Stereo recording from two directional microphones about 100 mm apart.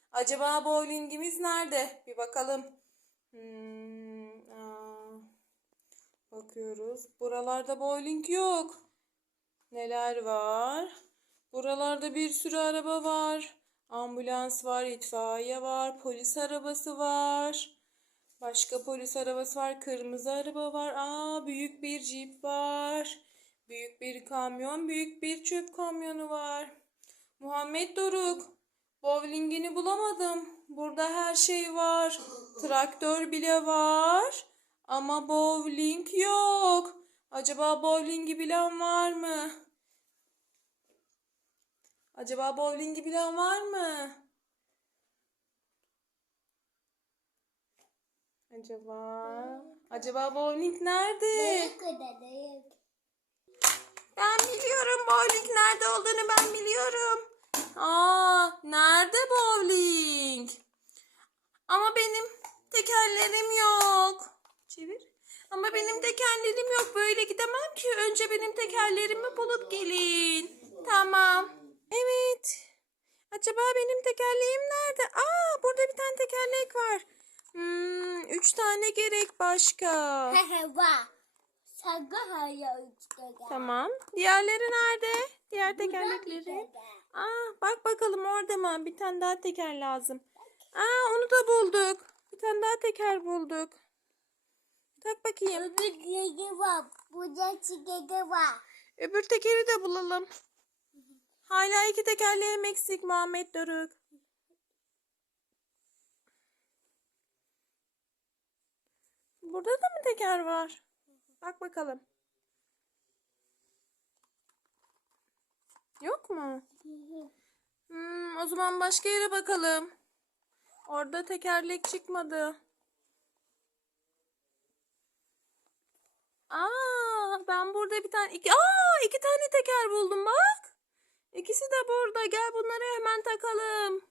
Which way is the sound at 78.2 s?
5° left (ahead or behind).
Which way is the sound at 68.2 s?
15° left (ahead or behind).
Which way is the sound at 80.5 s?
90° left.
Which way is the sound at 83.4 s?
Centre (ahead or behind).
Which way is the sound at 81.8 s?
50° left (ahead or behind).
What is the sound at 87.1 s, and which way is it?
Speech, 15° left (ahead or behind).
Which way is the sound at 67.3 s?
15° left (ahead or behind).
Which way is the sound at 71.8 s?
5° right (ahead or behind).